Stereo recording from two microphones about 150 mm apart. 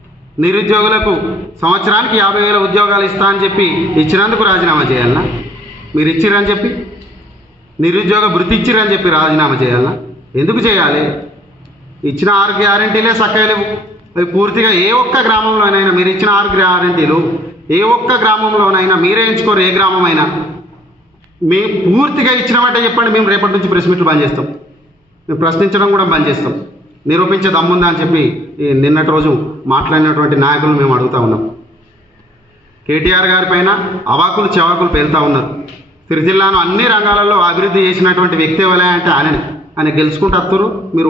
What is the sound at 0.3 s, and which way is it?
A man's voice, 15° right (ahead or behind).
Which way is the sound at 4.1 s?
20° right (ahead or behind).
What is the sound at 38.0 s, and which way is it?
A man's voice, 30° right (ahead or behind).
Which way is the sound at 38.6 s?
10° right (ahead or behind).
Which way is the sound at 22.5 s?
20° right (ahead or behind).